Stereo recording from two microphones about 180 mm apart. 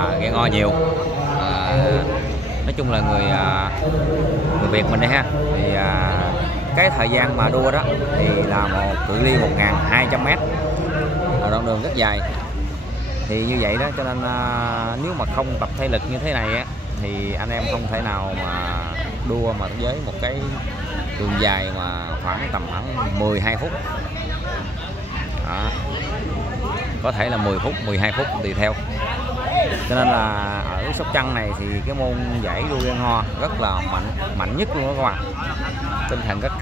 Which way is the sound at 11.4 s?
20° right (ahead or behind).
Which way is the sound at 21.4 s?
20° right (ahead or behind).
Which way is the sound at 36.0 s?
5° right (ahead or behind).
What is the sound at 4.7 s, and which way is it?
Speech, 10° right (ahead or behind).